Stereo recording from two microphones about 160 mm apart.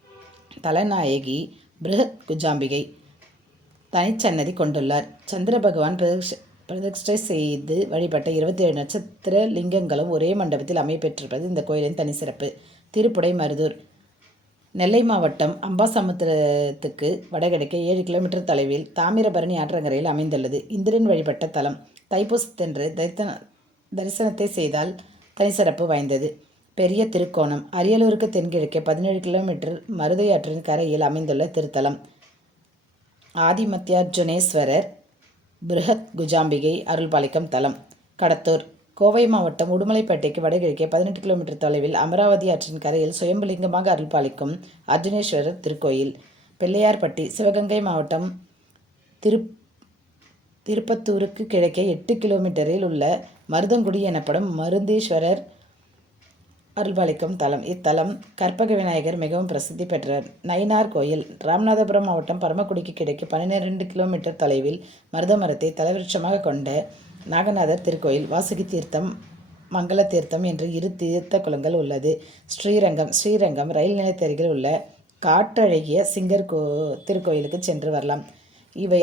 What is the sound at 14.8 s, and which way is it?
Speech, 35° right (ahead or behind).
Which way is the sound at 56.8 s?
40° right (ahead or behind).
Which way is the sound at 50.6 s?
35° right (ahead or behind).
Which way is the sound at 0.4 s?
35° right (ahead or behind).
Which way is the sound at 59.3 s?
40° right (ahead or behind).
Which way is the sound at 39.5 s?
35° right (ahead or behind).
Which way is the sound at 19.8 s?
35° right (ahead or behind).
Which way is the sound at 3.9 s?
35° right (ahead or behind).